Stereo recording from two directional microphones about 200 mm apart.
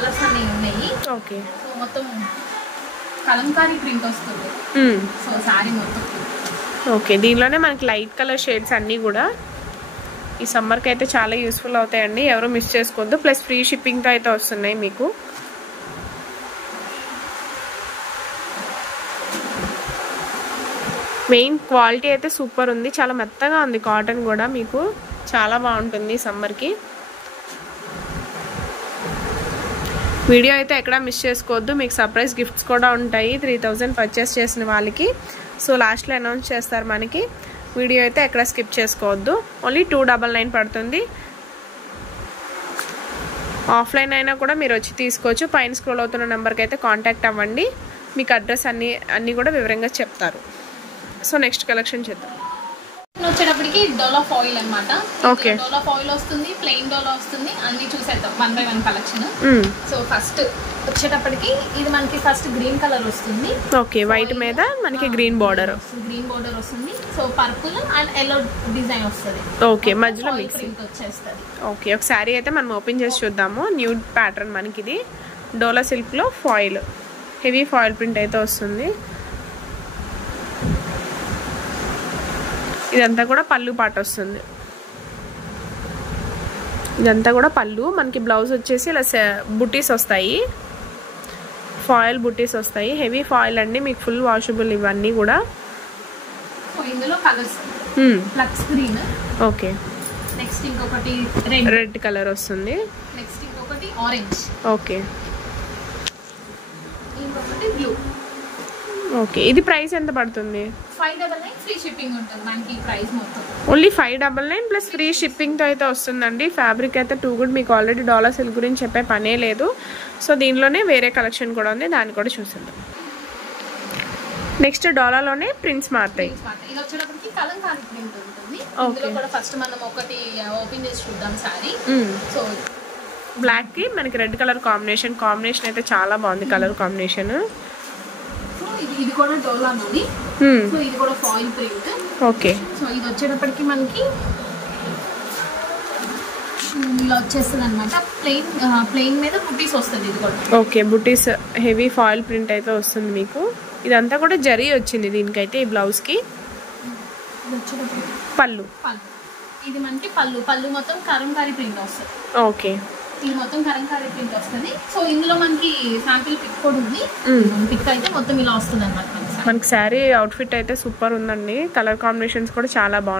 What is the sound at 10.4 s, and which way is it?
A woman's voice, centre (ahead or behind).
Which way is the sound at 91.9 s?
5° right (ahead or behind).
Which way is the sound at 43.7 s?
Centre (ahead or behind).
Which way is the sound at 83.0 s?
5° right (ahead or behind).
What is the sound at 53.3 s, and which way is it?
Speech, 5° right (ahead or behind).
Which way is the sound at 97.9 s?
5° right (ahead or behind).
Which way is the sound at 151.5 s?
5° right (ahead or behind).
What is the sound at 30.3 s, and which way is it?
A woman's voice, centre (ahead or behind).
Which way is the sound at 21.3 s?
5° right (ahead or behind).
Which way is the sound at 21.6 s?
5° right (ahead or behind).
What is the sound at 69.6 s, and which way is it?
Speech, 5° right (ahead or behind).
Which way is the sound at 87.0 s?
20° right (ahead or behind).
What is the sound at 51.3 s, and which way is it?
Speech, centre (ahead or behind).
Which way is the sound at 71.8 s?
5° right (ahead or behind).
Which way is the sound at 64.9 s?
5° right (ahead or behind).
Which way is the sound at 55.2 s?
10° right (ahead or behind).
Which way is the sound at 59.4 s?
10° right (ahead or behind).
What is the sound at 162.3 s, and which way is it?
Speech, 10° right (ahead or behind).